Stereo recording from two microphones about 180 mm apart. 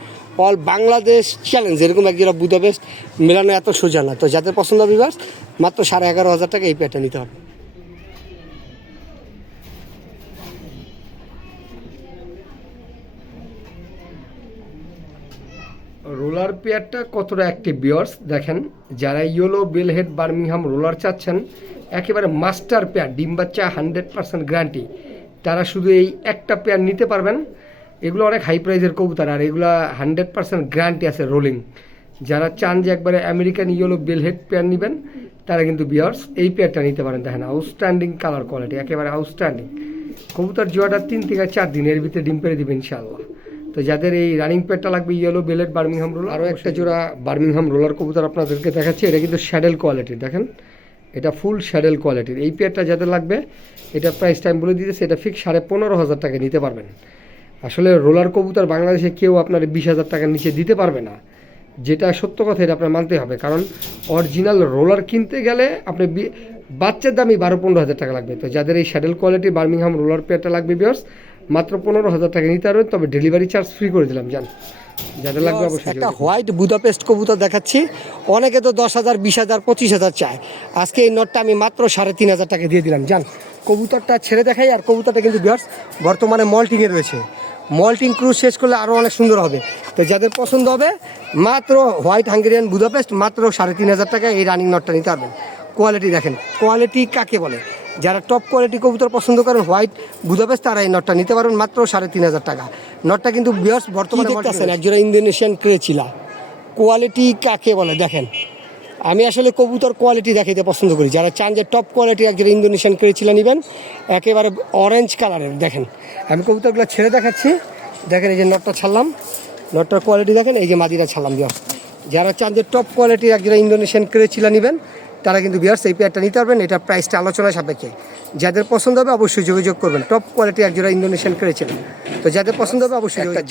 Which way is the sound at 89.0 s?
30° right (ahead or behind).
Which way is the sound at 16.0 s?
Centre (ahead or behind).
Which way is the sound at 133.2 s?
Centre (ahead or behind).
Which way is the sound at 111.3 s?
45° right (ahead or behind).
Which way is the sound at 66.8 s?
5° right (ahead or behind).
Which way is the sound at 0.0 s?
40° right (ahead or behind).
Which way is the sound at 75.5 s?
35° right (ahead or behind).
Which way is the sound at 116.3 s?
75° right (ahead or behind).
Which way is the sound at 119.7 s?
35° right (ahead or behind).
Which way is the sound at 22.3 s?
Centre (ahead or behind).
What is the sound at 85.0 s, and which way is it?
Speech, 35° right (ahead or behind).